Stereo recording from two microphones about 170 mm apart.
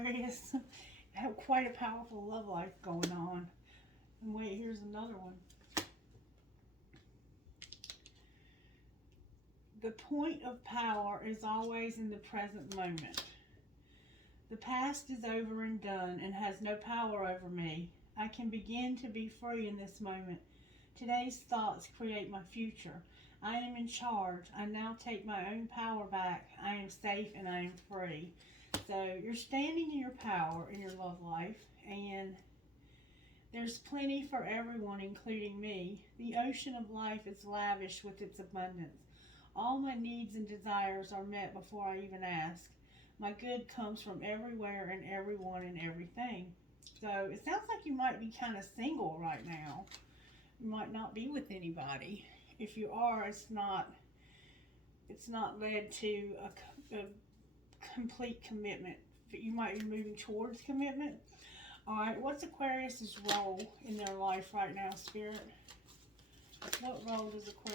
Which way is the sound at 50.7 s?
50° right (ahead or behind).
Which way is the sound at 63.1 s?
25° right (ahead or behind).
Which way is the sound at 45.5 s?
45° right (ahead or behind).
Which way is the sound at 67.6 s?
15° right (ahead or behind).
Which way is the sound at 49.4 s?
35° right (ahead or behind).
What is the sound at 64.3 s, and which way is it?
Speech, 45° right (ahead or behind).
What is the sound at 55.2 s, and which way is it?
Speech, 45° right (ahead or behind).